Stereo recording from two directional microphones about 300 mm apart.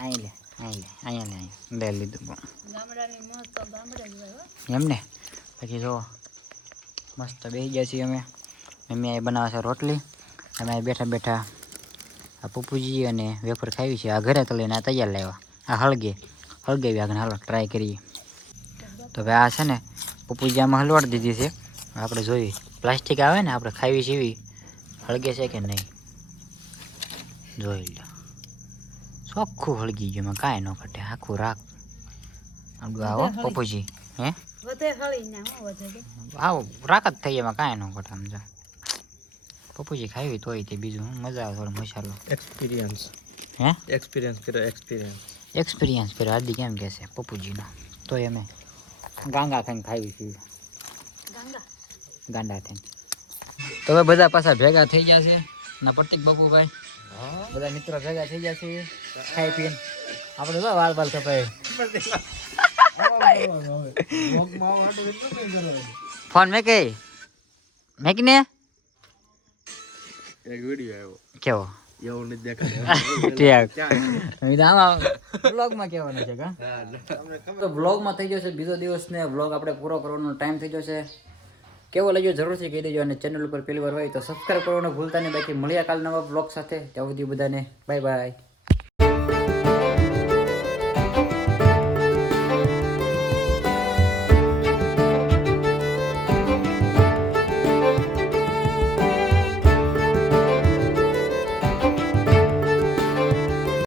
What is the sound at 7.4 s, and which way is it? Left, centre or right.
Speech, centre.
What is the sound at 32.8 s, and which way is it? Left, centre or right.
Speech, centre.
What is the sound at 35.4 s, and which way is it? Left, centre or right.
Speech, left.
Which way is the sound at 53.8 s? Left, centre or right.
Centre.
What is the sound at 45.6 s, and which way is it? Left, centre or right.
A man's voice, centre.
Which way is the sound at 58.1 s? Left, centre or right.
Right.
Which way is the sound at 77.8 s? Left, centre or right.
Centre.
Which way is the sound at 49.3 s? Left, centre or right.
Centre.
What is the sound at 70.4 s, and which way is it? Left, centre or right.
Speech, centre.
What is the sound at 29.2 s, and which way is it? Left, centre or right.
Speech, centre.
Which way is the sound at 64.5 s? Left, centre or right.
Left.